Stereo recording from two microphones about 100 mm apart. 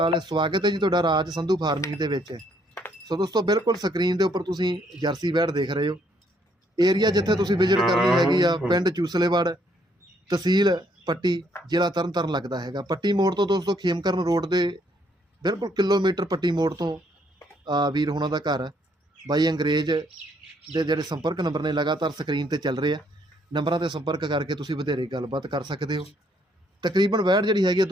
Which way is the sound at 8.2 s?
45° right (ahead or behind).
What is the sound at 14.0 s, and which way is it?
Speech, 45° right (ahead or behind).